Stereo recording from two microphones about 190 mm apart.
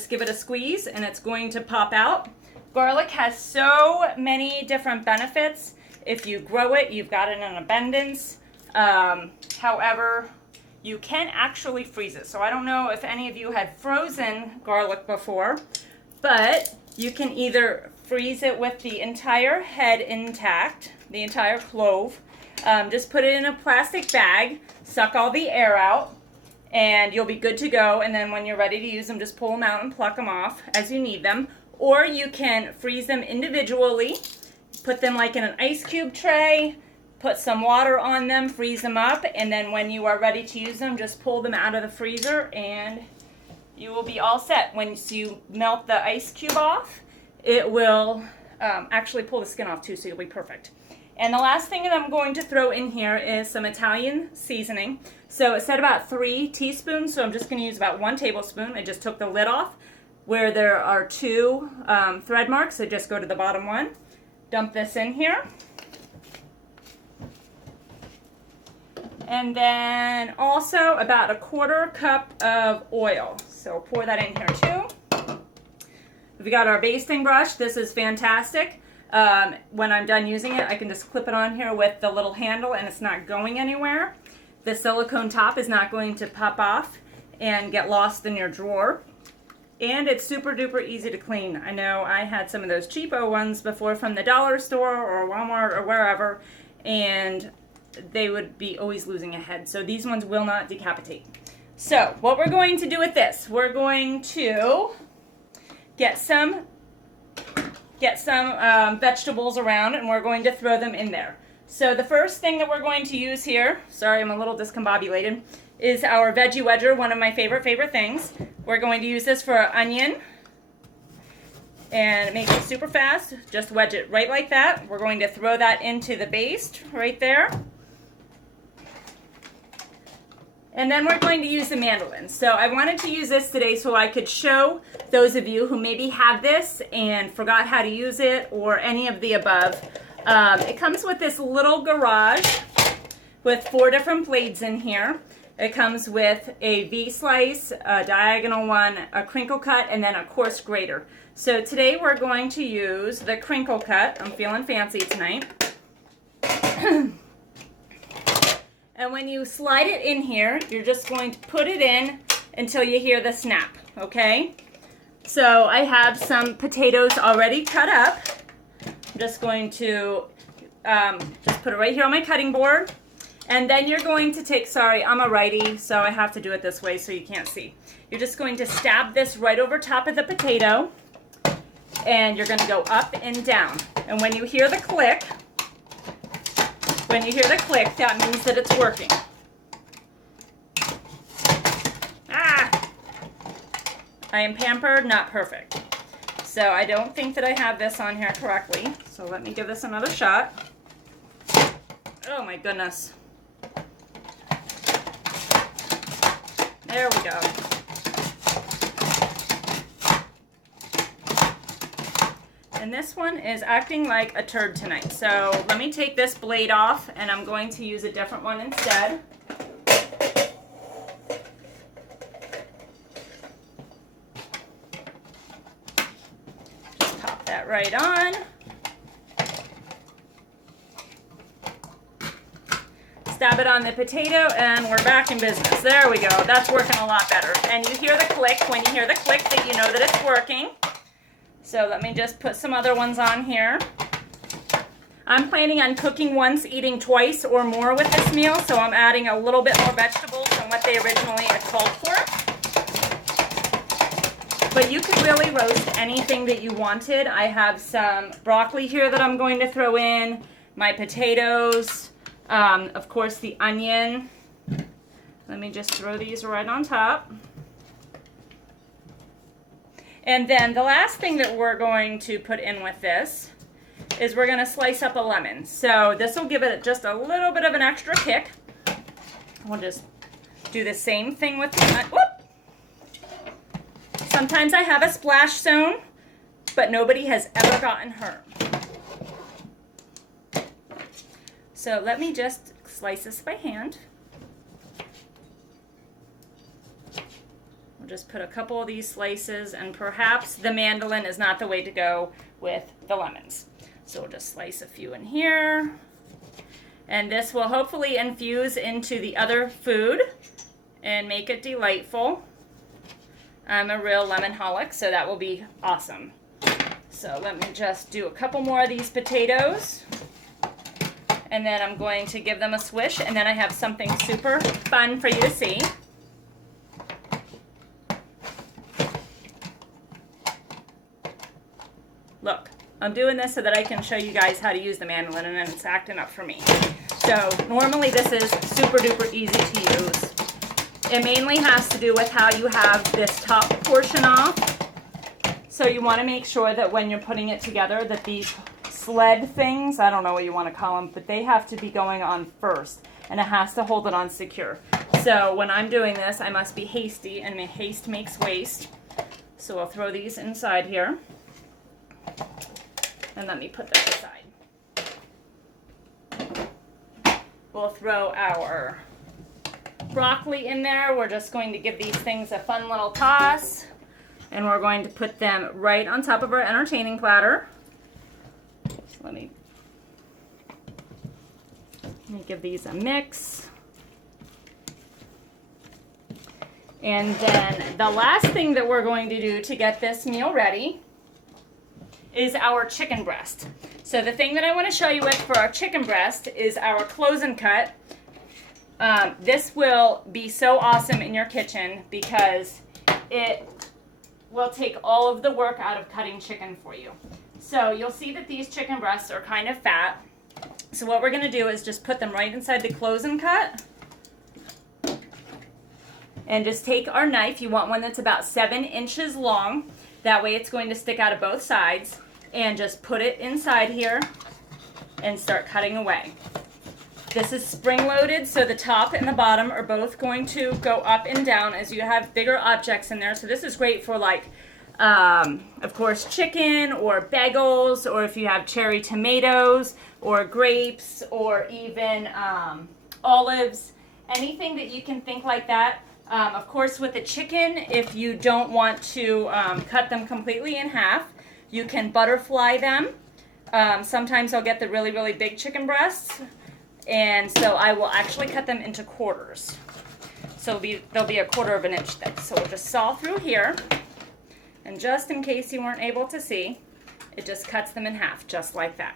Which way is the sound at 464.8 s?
5° right (ahead or behind).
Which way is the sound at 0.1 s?
10° right (ahead or behind).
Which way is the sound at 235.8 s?
10° right (ahead or behind).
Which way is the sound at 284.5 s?
10° right (ahead or behind).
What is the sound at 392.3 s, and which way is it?
Speech, 5° right (ahead or behind).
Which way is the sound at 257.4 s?
5° right (ahead or behind).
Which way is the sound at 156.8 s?
10° right (ahead or behind).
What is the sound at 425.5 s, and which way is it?
Speech, 10° right (ahead or behind).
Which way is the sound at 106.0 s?
5° right (ahead or behind).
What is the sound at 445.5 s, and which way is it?
Speech, 5° right (ahead or behind).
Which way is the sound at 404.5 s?
5° right (ahead or behind).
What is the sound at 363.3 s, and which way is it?
A woman's voice, 10° right (ahead or behind).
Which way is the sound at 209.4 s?
30° left (ahead or behind).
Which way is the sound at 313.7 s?
5° right (ahead or behind).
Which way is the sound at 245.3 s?
15° right (ahead or behind).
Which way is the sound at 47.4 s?
10° right (ahead or behind).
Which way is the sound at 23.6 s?
5° right (ahead or behind).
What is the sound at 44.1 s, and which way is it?
Speech, 5° right (ahead or behind).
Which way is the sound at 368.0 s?
5° right (ahead or behind).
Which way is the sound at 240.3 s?
5° right (ahead or behind).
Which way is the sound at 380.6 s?
25° left (ahead or behind).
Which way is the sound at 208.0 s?
25° left (ahead or behind).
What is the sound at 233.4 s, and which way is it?
Speech, 10° right (ahead or behind).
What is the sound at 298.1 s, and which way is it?
Speech, 5° right (ahead or behind).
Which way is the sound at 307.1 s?
5° right (ahead or behind).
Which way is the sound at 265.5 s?
5° right (ahead or behind).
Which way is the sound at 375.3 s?
10° right (ahead or behind).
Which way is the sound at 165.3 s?
10° right (ahead or behind).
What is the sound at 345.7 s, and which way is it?
Speech, 15° right (ahead or behind).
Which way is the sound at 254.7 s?
5° right (ahead or behind).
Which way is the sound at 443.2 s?
5° right (ahead or behind).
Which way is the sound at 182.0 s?
10° right (ahead or behind).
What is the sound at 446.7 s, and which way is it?
Speech, 5° right (ahead or behind).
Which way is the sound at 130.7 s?
10° right (ahead or behind).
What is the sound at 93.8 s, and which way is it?
A woman's voice, 10° right (ahead or behind).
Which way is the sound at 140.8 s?
10° right (ahead or behind).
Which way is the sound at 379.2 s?
15° right (ahead or behind).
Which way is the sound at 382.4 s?
10° right (ahead or behind).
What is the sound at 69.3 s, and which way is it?
A woman's voice, 5° right (ahead or behind).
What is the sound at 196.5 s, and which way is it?
Speech, 5° right (ahead or behind).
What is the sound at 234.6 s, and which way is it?
Typewriter, 10° right (ahead or behind).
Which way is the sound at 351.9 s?
15° right (ahead or behind).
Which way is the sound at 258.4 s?
5° right (ahead or behind).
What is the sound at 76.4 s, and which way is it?
A woman's voice, 10° right (ahead or behind).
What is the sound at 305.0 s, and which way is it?
Speech, 5° right (ahead or behind).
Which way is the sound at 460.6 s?
Centre (ahead or behind).